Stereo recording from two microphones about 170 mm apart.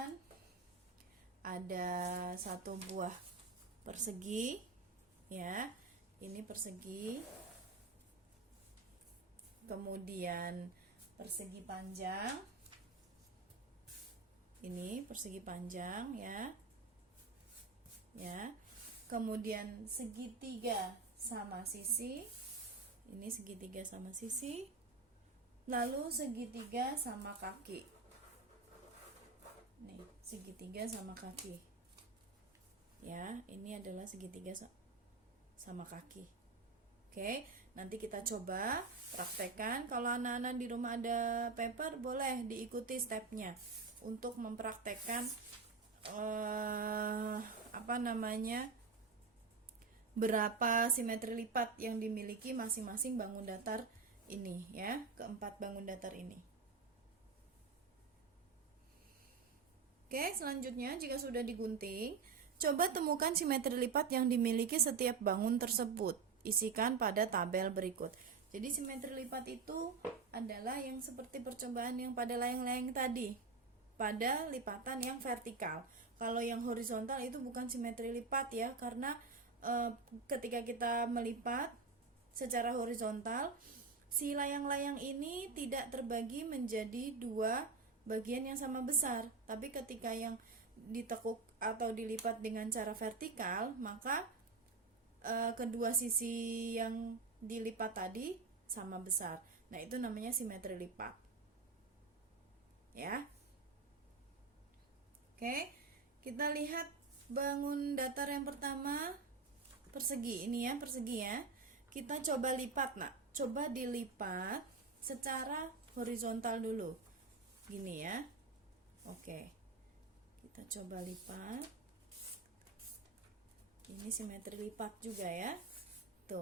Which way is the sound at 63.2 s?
60° right (ahead or behind).